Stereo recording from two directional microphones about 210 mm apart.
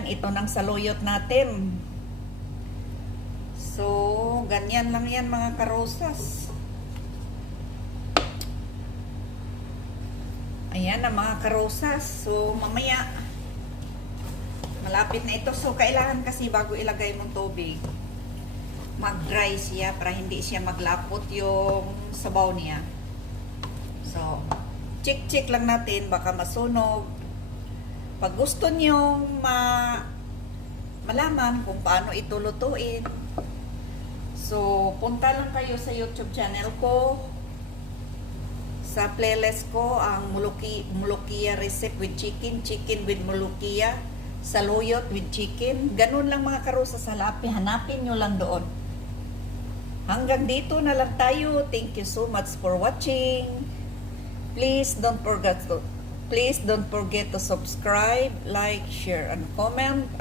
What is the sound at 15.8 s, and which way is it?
A woman's voice, 55° left (ahead or behind).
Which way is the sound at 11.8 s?
60° left (ahead or behind).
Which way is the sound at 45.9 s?
40° left (ahead or behind).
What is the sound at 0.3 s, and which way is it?
A woman's voice, 30° left (ahead or behind).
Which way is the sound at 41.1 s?
55° left (ahead or behind).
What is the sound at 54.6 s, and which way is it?
A woman's voice, 30° left (ahead or behind).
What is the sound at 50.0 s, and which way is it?
A woman's voice, 30° left (ahead or behind).